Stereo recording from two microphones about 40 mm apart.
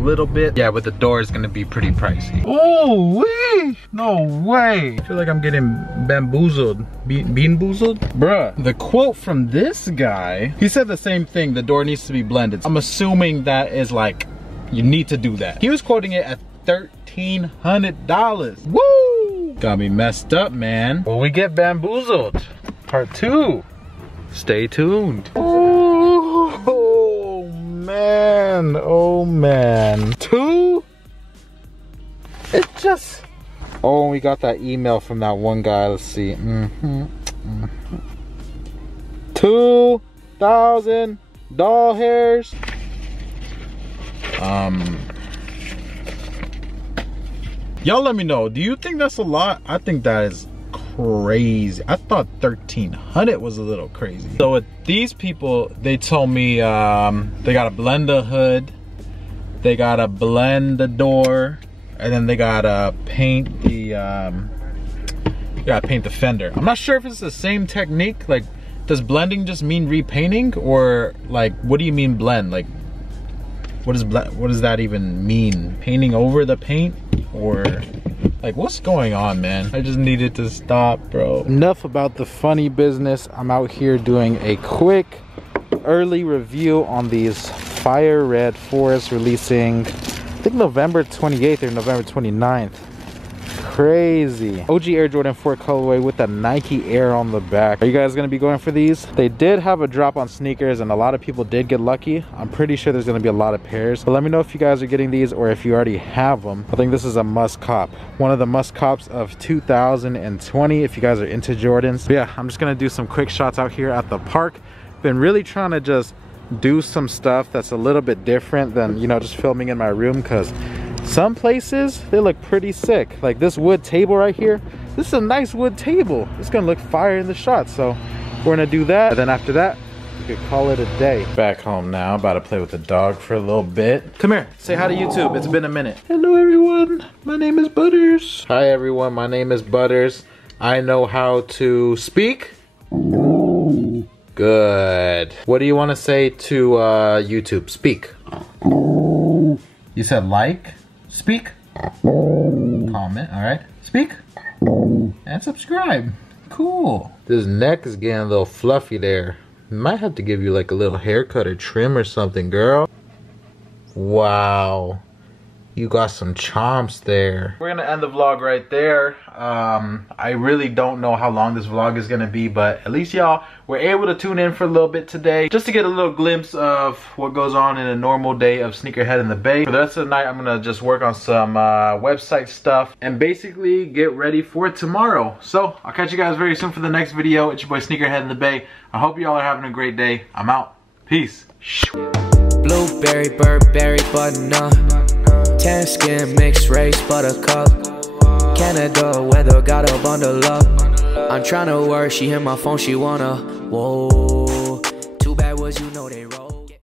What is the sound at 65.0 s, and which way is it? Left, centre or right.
Vehicle, centre.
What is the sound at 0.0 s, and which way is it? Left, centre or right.
Speech, centre.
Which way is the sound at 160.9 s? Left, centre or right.
Centre.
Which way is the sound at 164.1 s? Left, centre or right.
Centre.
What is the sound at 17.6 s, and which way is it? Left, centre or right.
Speech, centre.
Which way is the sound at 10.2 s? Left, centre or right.
Centre.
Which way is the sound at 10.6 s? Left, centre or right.
Left.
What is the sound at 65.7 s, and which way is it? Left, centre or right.
Speech, centre.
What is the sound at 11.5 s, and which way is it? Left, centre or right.
Speech, centre.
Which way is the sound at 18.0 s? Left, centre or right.
Centre.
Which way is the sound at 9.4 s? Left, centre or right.
Centre.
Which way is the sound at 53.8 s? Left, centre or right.
Centre.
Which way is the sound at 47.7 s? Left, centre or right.
Centre.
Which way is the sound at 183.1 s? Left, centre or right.
Centre.